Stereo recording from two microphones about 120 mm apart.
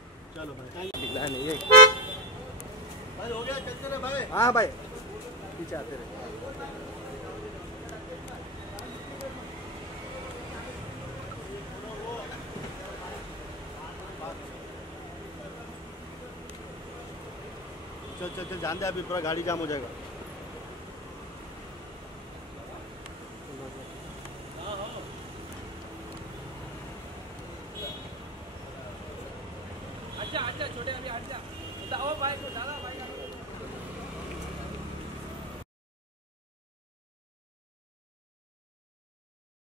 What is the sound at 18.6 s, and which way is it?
Speech, 25° left (ahead or behind).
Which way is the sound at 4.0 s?
20° left (ahead or behind).